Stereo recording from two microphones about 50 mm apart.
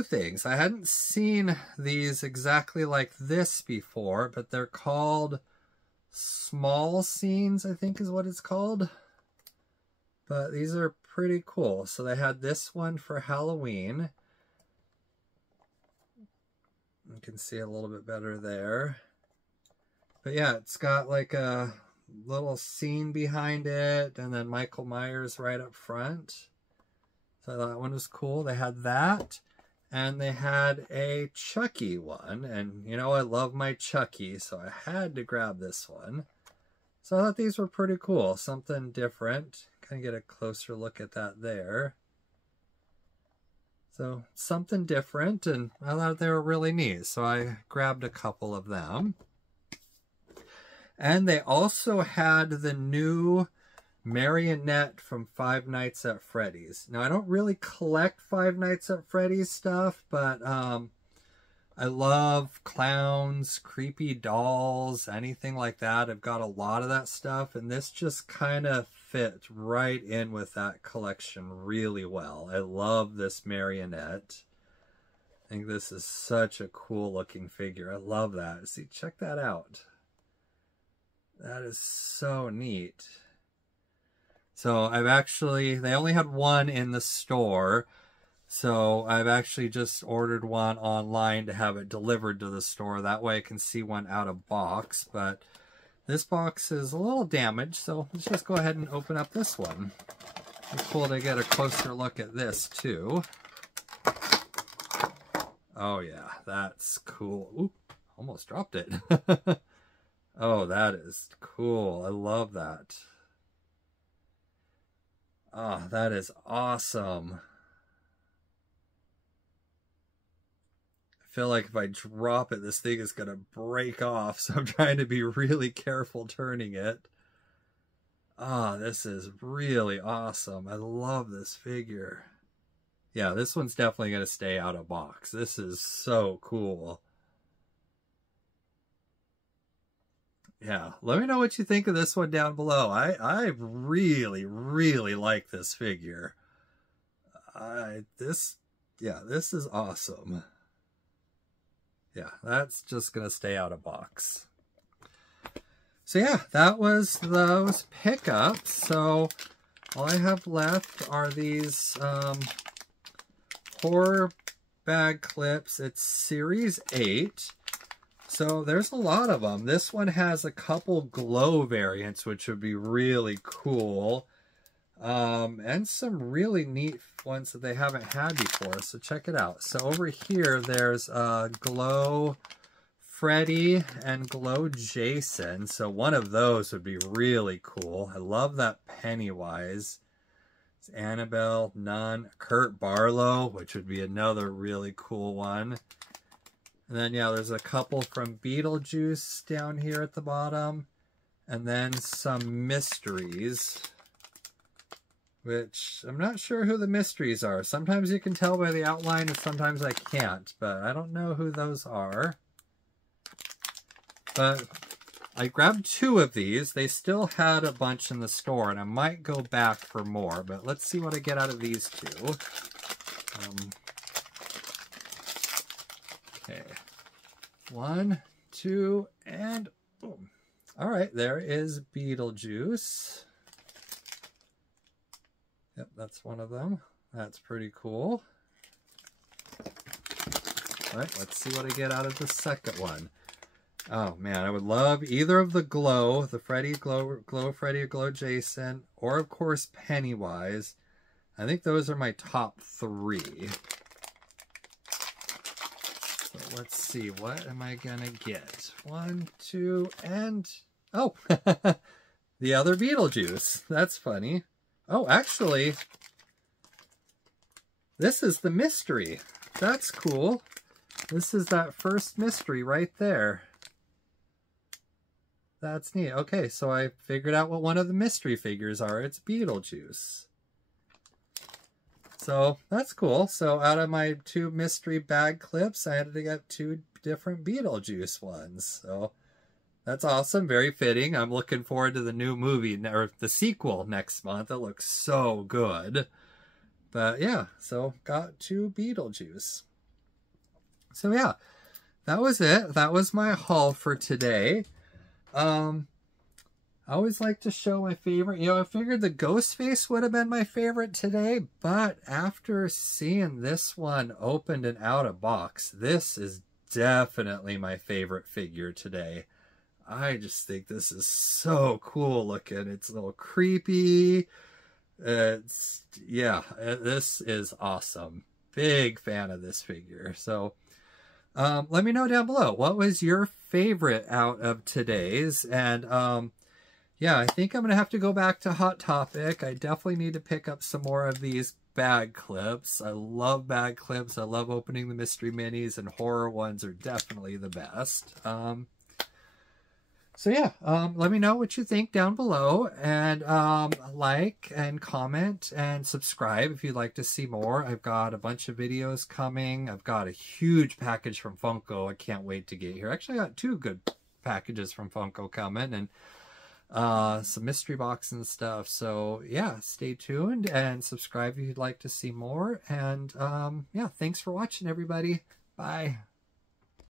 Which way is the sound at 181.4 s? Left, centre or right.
Right.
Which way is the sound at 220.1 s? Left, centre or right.
Centre.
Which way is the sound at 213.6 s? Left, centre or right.
Left.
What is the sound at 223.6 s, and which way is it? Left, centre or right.
Computer keyboard, centre.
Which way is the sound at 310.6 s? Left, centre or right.
Centre.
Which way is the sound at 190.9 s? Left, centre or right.
Centre.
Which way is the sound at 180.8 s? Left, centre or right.
Centre.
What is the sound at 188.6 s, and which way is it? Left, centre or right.
Speech, centre.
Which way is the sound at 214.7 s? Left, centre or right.
Right.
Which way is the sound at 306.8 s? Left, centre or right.
Left.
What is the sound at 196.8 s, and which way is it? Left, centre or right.
Speech, centre.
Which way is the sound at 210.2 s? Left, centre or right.
Left.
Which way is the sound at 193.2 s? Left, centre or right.
Centre.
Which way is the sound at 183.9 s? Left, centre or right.
Centre.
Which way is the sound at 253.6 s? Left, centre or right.
Centre.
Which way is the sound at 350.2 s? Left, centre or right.
Centre.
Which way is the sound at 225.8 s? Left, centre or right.
Right.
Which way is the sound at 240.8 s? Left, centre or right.
Centre.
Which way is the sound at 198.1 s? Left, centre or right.
Centre.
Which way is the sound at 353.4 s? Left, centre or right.
Centre.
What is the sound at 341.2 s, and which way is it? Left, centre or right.
Speech, right.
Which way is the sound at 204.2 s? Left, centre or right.
Left.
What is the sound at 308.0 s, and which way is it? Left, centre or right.
Speech, centre.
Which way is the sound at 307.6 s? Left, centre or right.
Left.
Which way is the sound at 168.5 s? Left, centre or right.
Centre.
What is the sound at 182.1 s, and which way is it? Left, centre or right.
Speech, centre.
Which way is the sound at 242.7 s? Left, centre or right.
Centre.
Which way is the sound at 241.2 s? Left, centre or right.
Centre.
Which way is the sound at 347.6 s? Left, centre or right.
Right.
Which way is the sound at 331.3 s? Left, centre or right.
Centre.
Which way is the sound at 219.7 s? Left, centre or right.
Centre.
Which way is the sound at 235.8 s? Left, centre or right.
Centre.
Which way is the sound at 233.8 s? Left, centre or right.
Right.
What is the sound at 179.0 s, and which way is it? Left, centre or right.
Speech, centre.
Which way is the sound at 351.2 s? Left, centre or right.
Centre.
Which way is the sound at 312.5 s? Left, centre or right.
Centre.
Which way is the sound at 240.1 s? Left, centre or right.
Centre.